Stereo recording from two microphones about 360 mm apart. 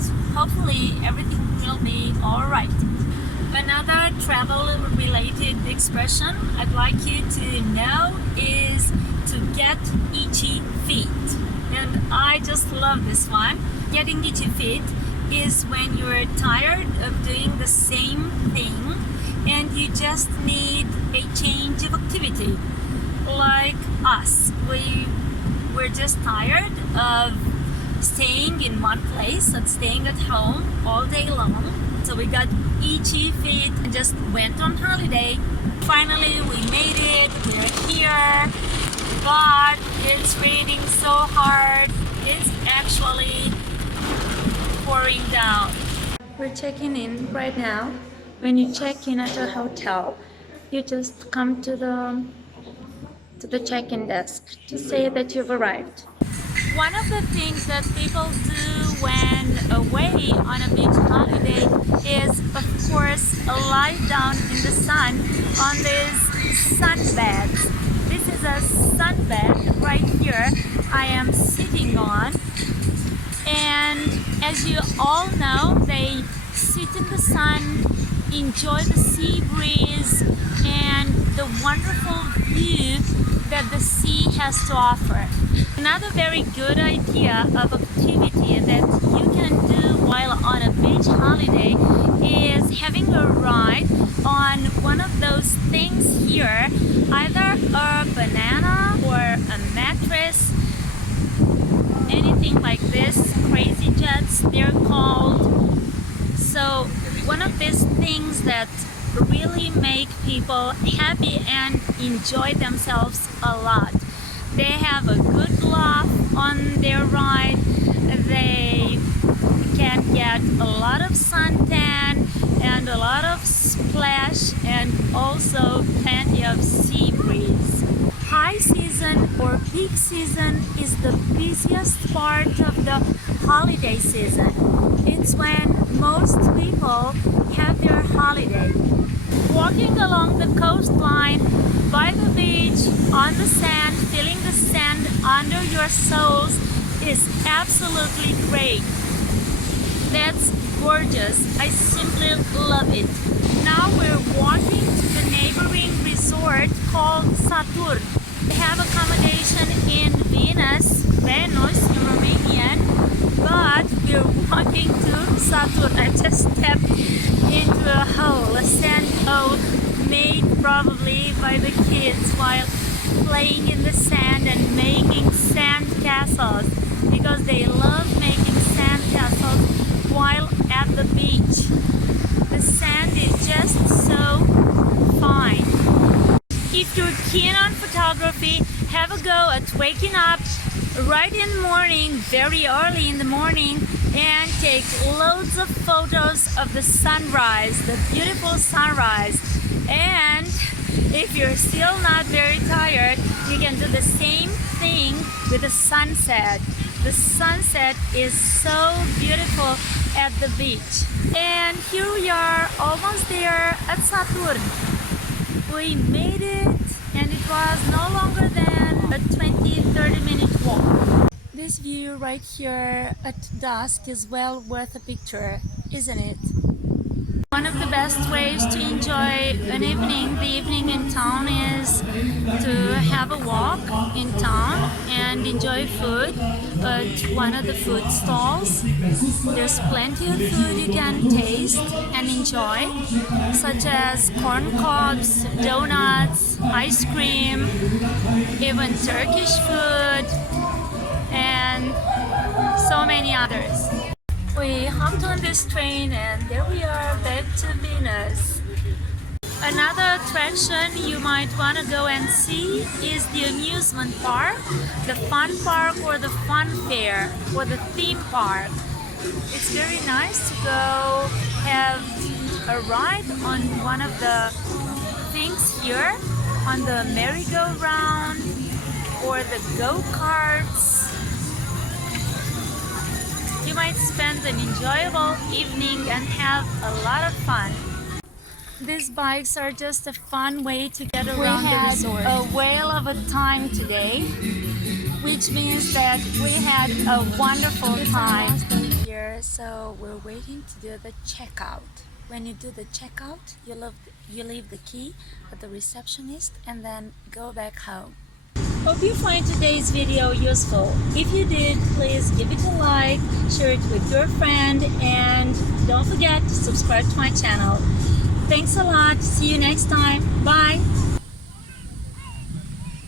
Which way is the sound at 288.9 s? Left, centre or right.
Centre.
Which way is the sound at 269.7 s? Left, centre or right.
Centre.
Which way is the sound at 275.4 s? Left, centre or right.
Centre.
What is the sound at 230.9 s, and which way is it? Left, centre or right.
Music, centre.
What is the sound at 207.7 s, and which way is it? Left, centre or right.
A woman's voice, centre.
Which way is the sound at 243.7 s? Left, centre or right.
Centre.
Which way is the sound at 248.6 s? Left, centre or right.
Centre.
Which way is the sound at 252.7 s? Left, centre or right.
Centre.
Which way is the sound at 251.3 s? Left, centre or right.
Centre.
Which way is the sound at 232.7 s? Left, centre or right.
Centre.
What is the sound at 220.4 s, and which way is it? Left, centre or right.
Speech, left.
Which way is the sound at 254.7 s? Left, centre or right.
Centre.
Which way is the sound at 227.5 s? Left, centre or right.
Centre.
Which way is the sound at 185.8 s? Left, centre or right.
Left.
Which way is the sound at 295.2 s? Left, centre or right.
Centre.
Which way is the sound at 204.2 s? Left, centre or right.
Centre.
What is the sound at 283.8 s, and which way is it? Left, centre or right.
Speech, centre.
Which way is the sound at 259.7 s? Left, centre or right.
Centre.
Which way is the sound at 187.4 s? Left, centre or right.
Centre.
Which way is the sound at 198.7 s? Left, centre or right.
Centre.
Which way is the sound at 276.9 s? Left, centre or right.
Centre.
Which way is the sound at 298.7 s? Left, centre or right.
Right.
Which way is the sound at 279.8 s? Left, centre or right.
Centre.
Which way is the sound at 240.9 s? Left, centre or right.
Centre.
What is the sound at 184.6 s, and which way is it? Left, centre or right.
Vehicle, left.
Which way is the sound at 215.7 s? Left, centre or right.
Centre.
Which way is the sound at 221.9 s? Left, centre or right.
Centre.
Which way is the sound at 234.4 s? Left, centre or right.
Centre.